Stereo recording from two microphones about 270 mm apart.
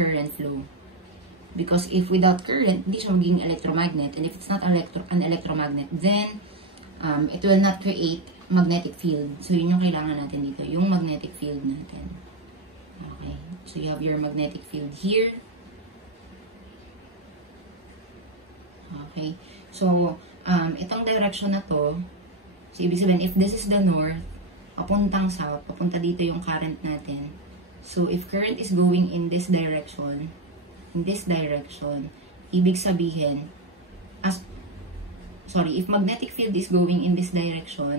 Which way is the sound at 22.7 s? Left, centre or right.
Right.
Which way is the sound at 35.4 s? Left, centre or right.
Right.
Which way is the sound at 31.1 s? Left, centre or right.
Right.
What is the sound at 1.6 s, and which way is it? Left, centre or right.
A woman's voice, right.